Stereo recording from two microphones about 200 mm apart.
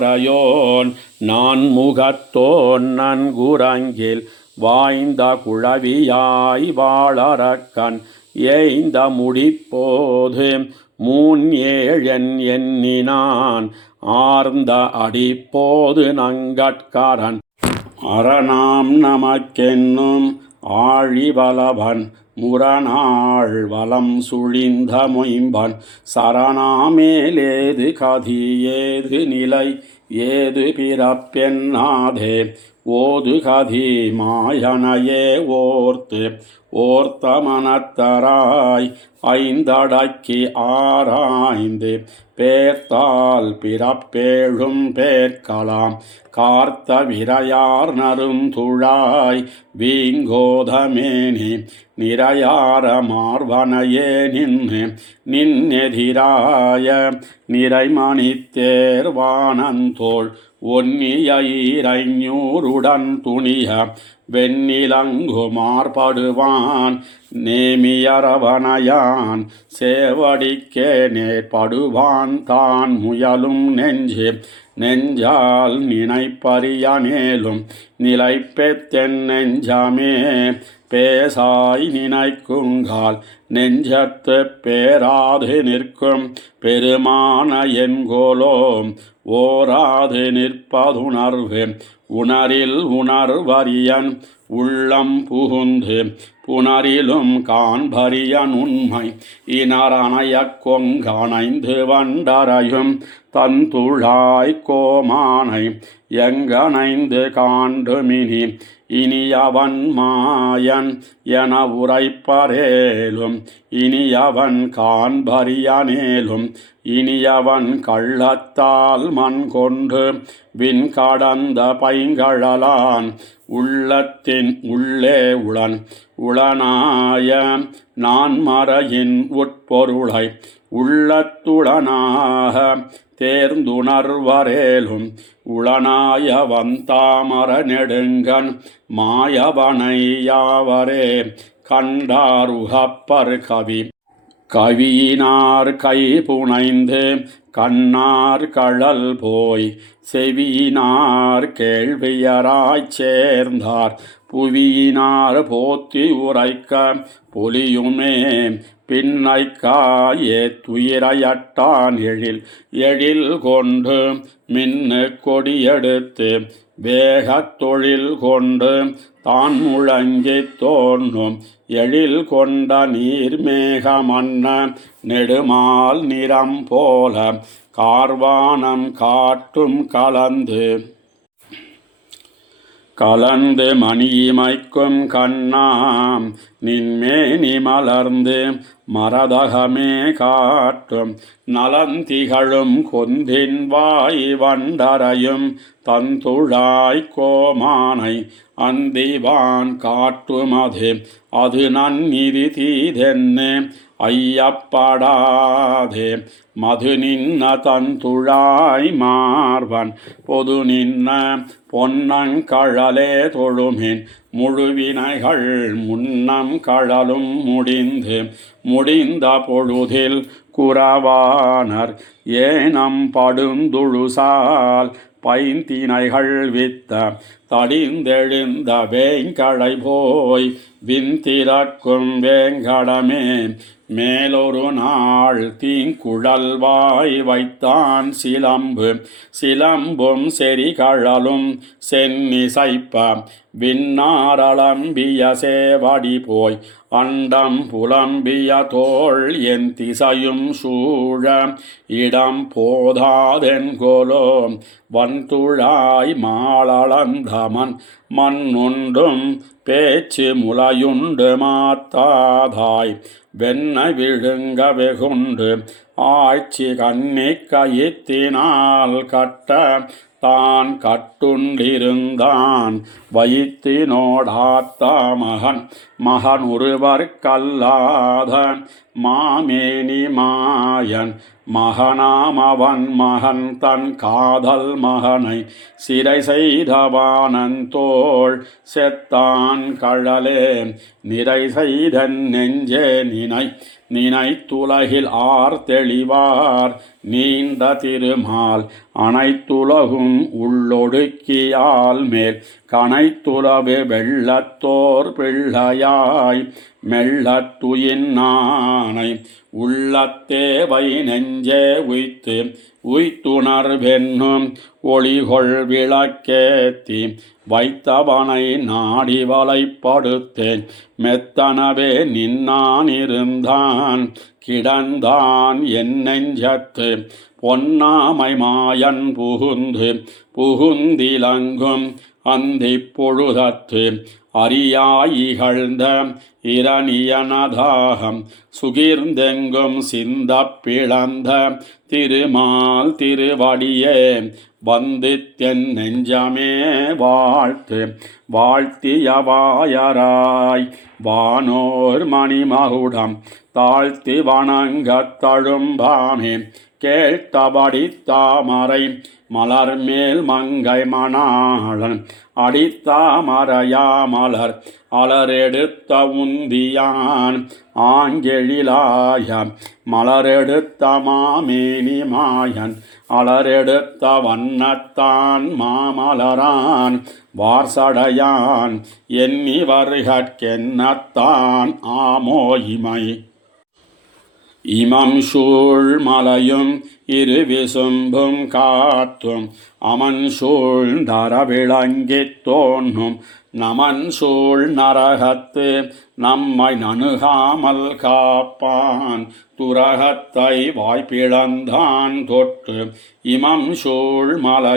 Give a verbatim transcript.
நான் முகத்தோன் நன்குரங்கில் வாய்ந்த குழவியாய் வாழறக்கண் ஏய்ந்த முடிப்போது மூன் ஏழன் எண்ணினான் ஆர்ந்த அடிப்போது நங்கட்கரன் அரணாம் நமக்கென்னும் ஆழிவலவன் முரணாள் வலம் சுழிந்த மொயம்பன் சரணாமேலேது கதி ஏது நிலை ஏது பிறப்பென்னாதே ஓது கதி மாயனையே ஓர்த்து ஓர்த்த மனத்தராய் ஐந்தடக்கி ஆராய்ந்து பேர்த்தால் பிறப்பேழும் பேர்க்கலாம் கார்த்த விரையார் நரும் துழாய் வீங்கோதமேனி நிறையார மார்வனையே நின்று நின்னெதிராய நிறைமணித்தேர்வானந்தோள் ஒன்னிய ஈரைஞூருடன் துணிய வெண்ணிலங்கு மார்படுவான் நேமியரவனையான் சேவடிக்கே நேர்படுவான் தான் முயலும் நெஞ்சு நெஞ்சால் நினைப்பறியனேலும் நிலைப்பெத்தென் நெஞ்சமே பேசாய் நினைக்குங்கால் நெஞ்சத்து பேராது நிற்கும் பெருமான என்கோலோம் ஓராது நிற்பதுணர்வு உணரில் உணர்வரியன் உள்ளம் புகுந்து புணரிலும் காண்பரியன் உண்மை இனரணைய கொங்கணைந்து வண்டரையும் தந்துழாய் கோமானை எங்கணைந்து காண்டுமினி இனியவன் மாயன் என உரைப்பரேலும் இனியவன் காண்பரியனேலும் இனியவன் கள்ளத்தால் மண் கொண்டு விண் கடந்த பைங்கழலான் உள்ளத்தின் உள்ளே உளன் உளனாய நான் மறையின் உட்பொருளை உள்ளத்துளனாக தேர்ந்துணர்வரேலும் உளனாய வந்தாமர நெடுங்கன் மாயவனை யாவரே கண்டார் உகப்பர் கவி கவியினார் கை புனைந்து கண்ணார் கழல் போய் செவியினார் கேள்வியராய்ச் சேர்ந்தார் புவியினார் போத்தி உரைக்க பொலியுமே பின்னைக்காயே துயிரையட்டான் எழில் எழில் கொண்டு மின்னு கொடியெடுத்து வேகத் தொழில் கொண்டு தான் முழங்கி தோன்றும் எழில் கொண்ட நீர்மேக மன்ன நெடுமால் நிறம் போல கார்வானம் காட்டும் கலந்து கலந்து மணியிமைக்கும் கண்ணாம் நின்மேனி மலர்ந்து மரதகமே காட்டும் நலந்திகழும் கொந்தின் வாய் வண்டரையும் தந்துழாய் கோமானை அந்திவான் காட்டுமது அது நன்னிதி தீதென்னு ஐயப்படாதே மது நின்ன தந்துழாய் மார்வன் பொது நின்ன பொன்னங்கழலே தொழுமின் முழுவினைகள் முன்னம் கழலும் முடிந்து முடிந்த பொழுதில் குறவானர் ஏனம் படுந்துழுசால் பைந்தினைகள் வித்த தடிந்தெழுந்த வேங்கடை போய் விந்திறக்கும் வேங்கடமே மேலொரு நாள் தீங்குழல்வாய் வைத்தான் சிலம்பு சிலம்பும் செறிகழலும் சென்னிசைப்ப விண்ணாரளம்பிய சேவடி போய் அண்டம் புலம்பிய தோள் என் திசையும் சூழ இடம் போதாதென்கொலோ வன்துழாய் மாளளந்தமன் மண்ணுண்டும் பேச்சு முளையுண்டு மாத்தாதாய் வெண்ணை விழுங்க வெகுண்டு ஆய்ச்சி கண்ணி கயித்தினால் கட்ட தான் கட்டுண்டிருந்தான் வயிற்றினோடாத்த மகன் மகன் ஒருவர் கல்லாத மாமேனி மாயன் மகனாமவன் மகன் தன் காதல் மகனை சிறை செய்தவானன் தோள் செத்தான் கழலே நிறை செய்தன் நெஞ்சே நினை நினைத்துலகில் ஆர் தெளிவார் நீண்ட திருமால் அனைத்துலகும் உள்ளொடுக்கியால் மேல் கனைத்துலவு வெள்ளத்தோர் பிள்ளையாய் மெல்லத்துயின்னானை உள்ளத்தேவை நெஞ்சே உய்த்து உய்த்துணர்வென்னும் ஒளிகொள் விளக்கேத்தி வைத்தவனை நாடி வலைப்படுத்தேன் மெத்தனவே நின்னானிருந்தான் கிடந்தான் என் நெஞ்சத்து பொன்னாமை மாயன் புகுந்து புகுந்திலங்கும் அந்தி பொழுதத்து அறியாயிகழ்ந்த இரணியனதாகம் சுகிர்ந்தெங்கும் சிந்த பிளந்த திருமால் திருவடியே வந்தித்தென் நெஞ்சமே வாழ்த்து வாழ்த்தியவாயராய் வானோர் மணிமகுடம் தாழ்த்தி வணங்கத் தழும்பாமே கேழ்த்தபடி தாமரை மலர்மேல் மங்கை மணாளன் அடித்தாமரையாமலர் அலரெடுத்த உந்தியான் ஆங்கெழிலாய மலரெடுத்த மாமேனி மாயன் அலரெடுத்த வண்ணத்தான் மாமலரான் வார்சடையான் எண்ணிவர்கற்கென்னத்தான் ஆமோ இமை இமம் சூழ் மலையும் இருவிசும்பும் காத்தும் அமன் சூழ் நரவிளங்கித் தோன்றும் நமன் சூழ் நரகத்து நம்மை நணுகாமல் காப்பான் துரகத்தை வாய்ப்பிழந்தான் தொட்டு இமம் சூழ் மலை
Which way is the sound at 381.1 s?
30° right (ahead or behind).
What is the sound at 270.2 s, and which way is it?
Mantra, 35° right (ahead or behind).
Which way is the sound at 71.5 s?
25° right (ahead or behind).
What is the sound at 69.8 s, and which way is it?
Mantra, 30° right (ahead or behind).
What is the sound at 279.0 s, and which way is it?
Mantra, 20° right (ahead or behind).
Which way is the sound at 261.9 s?
35° right (ahead or behind).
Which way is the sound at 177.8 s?
30° right (ahead or behind).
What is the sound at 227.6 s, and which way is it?
Speech, 30° right (ahead or behind).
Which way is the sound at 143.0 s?
30° right (ahead or behind).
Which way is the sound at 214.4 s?
30° right (ahead or behind).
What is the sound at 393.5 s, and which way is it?
Speech, 30° right (ahead or behind).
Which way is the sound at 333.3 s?
30° right (ahead or behind).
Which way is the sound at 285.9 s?
25° right (ahead or behind).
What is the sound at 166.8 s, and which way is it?
Speech, 30° right (ahead or behind).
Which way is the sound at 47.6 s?
30° right (ahead or behind).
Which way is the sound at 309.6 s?
30° right (ahead or behind).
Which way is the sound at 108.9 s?
20° right (ahead or behind).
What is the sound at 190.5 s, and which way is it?
Speech, 25° right (ahead or behind).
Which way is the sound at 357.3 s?
20° right (ahead or behind).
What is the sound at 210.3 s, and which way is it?
Speech, 20° right (ahead or behind).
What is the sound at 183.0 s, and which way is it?
Speech, 25° right (ahead or behind).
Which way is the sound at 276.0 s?
20° right (ahead or behind).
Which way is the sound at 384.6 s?
30° right (ahead or behind).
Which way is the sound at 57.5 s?
10° right (ahead or behind).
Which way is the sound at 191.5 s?
35° right (ahead or behind).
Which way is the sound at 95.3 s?
30° right (ahead or behind).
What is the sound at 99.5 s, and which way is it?
Speech, 35° right (ahead or behind).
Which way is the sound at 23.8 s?
25° right (ahead or behind).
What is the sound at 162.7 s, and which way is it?
Speech, 30° right (ahead or behind).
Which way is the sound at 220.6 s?
15° right (ahead or behind).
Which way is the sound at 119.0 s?
25° right (ahead or behind).